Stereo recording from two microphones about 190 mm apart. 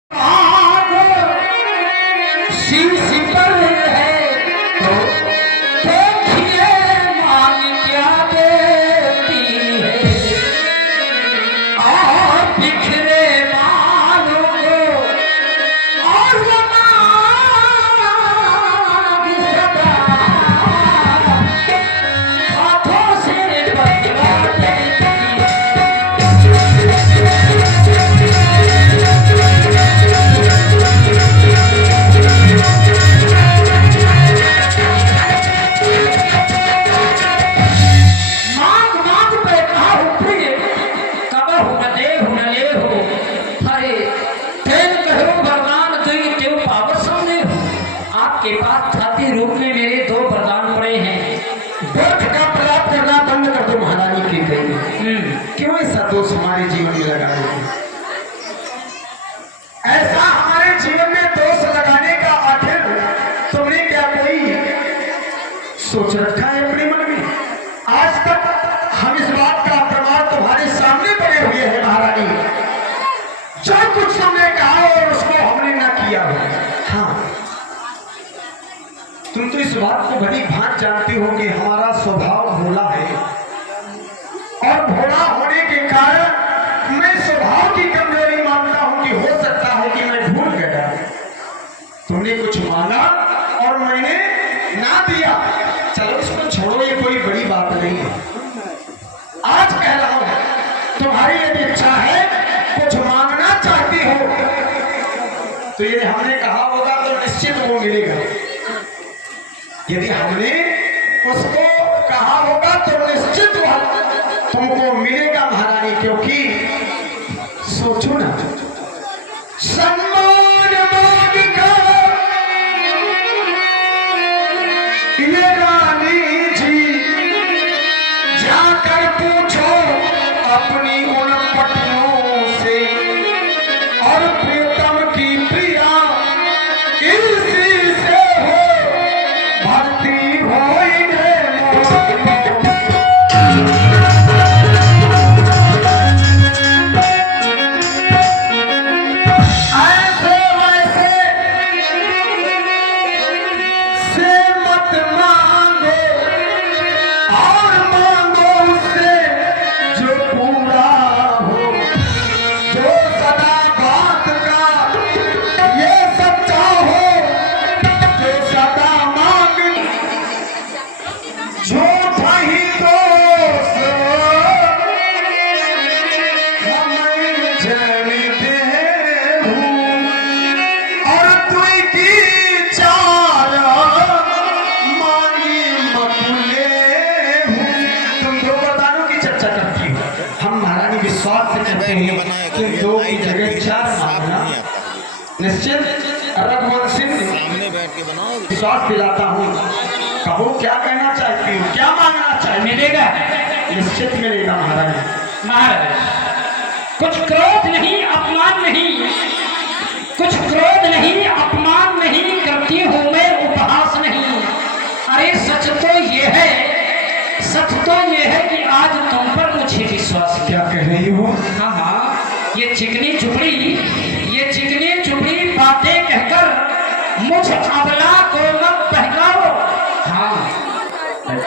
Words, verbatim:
आपके पास छाती रूप में मेरे दो वरदान पड़े हैं। व्यर्थ का प्रलाप करना बंद कर दो महारानी की कही। क्यों ऐसा दोष हमारे जीवन में लगा रहे हैं? ऐसा हमारे जीवन में दोष लगाने का आखिर तुमने क्या कोई सोच रखा है अपने मन में? आज तक हम इस बात का प्रमाण तुम्हारे सामने पड़े हुए हैं महारानी। जो कुछ तुमने कहा और उसको हमने न किया हो। हाँ, तुम तो इस बात को भली भांत जानती हो कि हमारा स्वभाव भोला है और भोला होने के कारण मैं स्वभाव की कमजोरी मानता हूं कि हो सकता है कि मैं भूल गया। तुमने कुछ मांगा और मैंने ना दिया, चलो इसको छोड़ो, ये कोई बड़ी बात नहीं है। आज कह रहा हूं तुम्हारी यदि इच्छा है, कुछ मांगना चाहती हो तो ये हमने कहा होगा तो निश्चित वो मिलेगा। यदि हमने उसको कहा होगा तो निश्चित तुमको मिलेगा महारानी। क्योंकि सोचो ना, सम्मान मांग कर ये रानी जी जाकर पूछो अपनी उन पतियों से और प्रियतम की प्रिया इसी से हो भक्ति हो ऐसे वैसे से मत मांगो और मांगो उससे जो पूरा हो, जो सदा बात का ये सच्चा हो, जो सदा मांग झूठा ही दोष हमें जानते हूँ और तू की चार मांगी मकुले हूँ। तुम दो वरदानों की चर्चा करती हो, हम महारानी विश्वास से कहते हैं कि दो की जगह चार मांगना निश्चित। रघुवंशी विश्वास दिलाता हूँ, कहो क्या कहना चाहती हो, क्या मांगना चाहिए? मिलेगा, निश्चित मिलेगा महाराज। महाराज कुछ क्रोध नहीं, अपमान नहीं, कुछ क्रोध नहीं, अपमान नहीं करती हूँ मैं, उपहास नहीं। अरे सच तो ये है, सच तो ये है कि आज तुम पर मुझे विश्वास। क्या कह रही हो? हाँ हाँ, ये चिकनी चुपड़ी, ये चिकनी चुपड़ी बातें कहकर मुझ अबला को मत बहकाओ। हाँ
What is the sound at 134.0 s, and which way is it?
Music, 60° right (ahead or behind).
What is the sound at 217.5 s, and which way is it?
Music, 55° right (ahead or behind).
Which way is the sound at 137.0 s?
60° right (ahead or behind).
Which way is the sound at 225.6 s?
55° right (ahead or behind).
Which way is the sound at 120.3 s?
55° right (ahead or behind).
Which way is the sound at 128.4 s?
60° right (ahead or behind).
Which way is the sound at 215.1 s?
55° right (ahead or behind).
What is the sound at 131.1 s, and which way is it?
Music, 60° right (ahead or behind).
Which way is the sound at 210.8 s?
60° right (ahead or behind).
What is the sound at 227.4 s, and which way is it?
A woman's voice, 55° right (ahead or behind).